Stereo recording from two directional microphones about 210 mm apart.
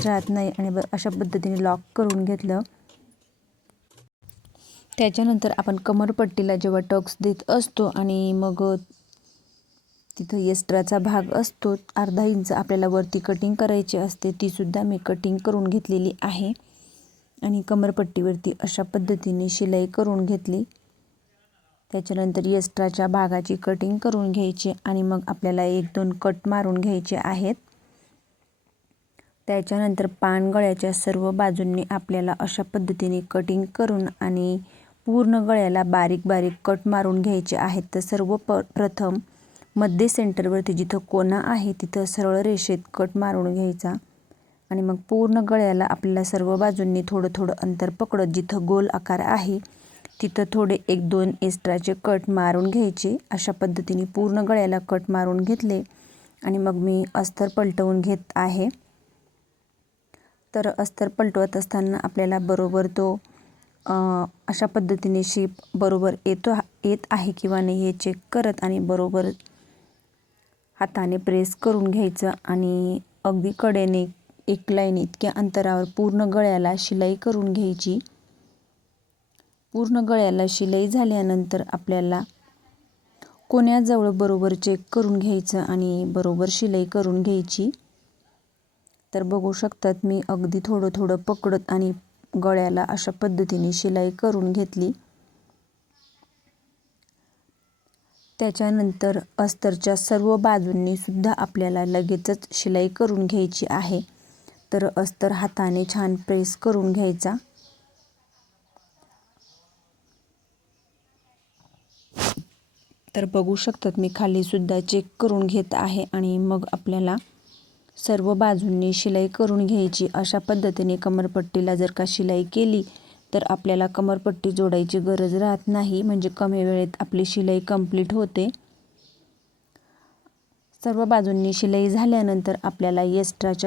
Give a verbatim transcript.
राहत नाही आणि अशा पद्धतीने लॉक करून घेतलं. त्याच्यानंतर आपण कमरपट्टीला जेव्हा टक्स देत असतो आणि मग तिथं एक्स्ट्राचा भाग असतो अर्धा इंच आपल्याला वरती कटिंग करायची असते, तीसुद्धा मी कटिंग करून घेतलेली आहे आणि कमरपट्टीवरती अशा पद्धतीने शिलाई करून घेतली. त्याच्यानंतर एक्स्ट्राच्या भागाची कटिंग करून घ्यायची आणि मग आपल्याला एक दोन कट मारून घ्यायचे आहेत. त्याच्यानंतर पान गळ्याच्या सर्व बाजूंनी आपल्याला अशा पद्धतीने कटिंग करून आणि पूर्ण गळ्याला बारीक बारीक कट मारून घ्यायचे आहेत. तर सर्व प प्रथम मध्ये सेंटरवरती जिथं कोना आहे तिथं सरळ रेषेत कट मारून घ्यायचा आणि मग पूर्ण गळ्याला आपल्याला सर्व बाजूंनी थोडं थोडं अंतर पकडत जिथं गोल आकार आहे तिथं थोडे एक दोन एक्स्ट्राचे कट मारून घ्यायचे. अशा पद्धतीने पूर्ण गळ्याला कट मारून घेतले आणि मग मी अस्तर पलटवून घेत आहे. तर अस्तर पलटवत असताना आपल्याला बरोबर तो अशा पद्धतीने शेप बरोबर येतो येत आहे किंवा नाही हे चेक करत आणि बरोबर हाताने प्रेस करून घ्यायचं आणि अगदी कडेने एक लाईन इतक्या अंतरावर पूर्ण गळ्याला शिलाई करून घ्यायची. पूर्ण गळ्याला शिलाई झाल्यानंतर आपल्याला कोण्याजवळ बरोबर चेक करून घ्यायचं आणि बरोबर शिलाई करून घ्यायची. तर बघू शकतात मी अगदी थोडं थोडं पकडत आणि गळ्याला अशा पद्धतीने शिलाई करून घेतली. त्याच्यानंतर अस्तरच्या सर्व बाजूंनी सुद्धा आपल्याला लगेचच शिलाई करून घ्यायची आहे. तर अस्तर हाताने छान प्रेस करून घ्यायचा. तर बघू शकतात मी खाली सुद्धा चेक करून घेत आहे आणि मग आपल्याला सर्व बाजूंनी शिलाई करून घ्यायची. अशा पद्धतीने कमरपट्टीला जर का शिलाई केली तर आपल्याला कमरपट्टी जोडायची गरज राहत नाही, म्हणजे कमी वेळेत आपली शिलाई कंप्लीट होते. सर्व बाजूंनी शिलाई झाल्यानंतर आपल्याला एक्स्ट्राच्या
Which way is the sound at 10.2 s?
20° left (ahead or behind).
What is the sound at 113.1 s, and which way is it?
A woman's voice, 35° left (ahead or behind).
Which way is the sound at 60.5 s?
15° left (ahead or behind).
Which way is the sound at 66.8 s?
15° left (ahead or behind).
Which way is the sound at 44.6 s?
10° left (ahead or behind).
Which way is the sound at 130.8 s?
20° left (ahead or behind).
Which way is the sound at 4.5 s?
20° left (ahead or behind).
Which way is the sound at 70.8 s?
10° left (ahead or behind).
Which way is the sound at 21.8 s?
20° left (ahead or behind).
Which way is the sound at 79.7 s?
20° left (ahead or behind).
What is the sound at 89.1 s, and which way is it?
Speech, 20° left (ahead or behind).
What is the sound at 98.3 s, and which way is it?
Speech, 20° left (ahead or behind).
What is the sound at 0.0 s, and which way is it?
Speech, 15° left (ahead or behind).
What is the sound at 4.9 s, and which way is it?
Speech, 30° left (ahead or behind).